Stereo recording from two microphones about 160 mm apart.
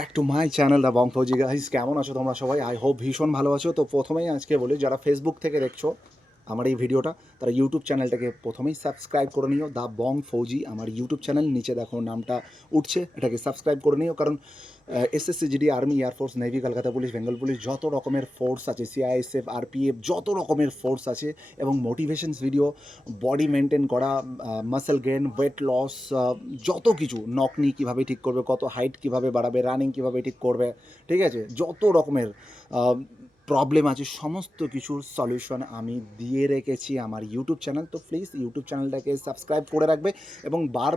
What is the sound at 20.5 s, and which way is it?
Speech, 5° right (ahead or behind).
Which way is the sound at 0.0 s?
Centre (ahead or behind).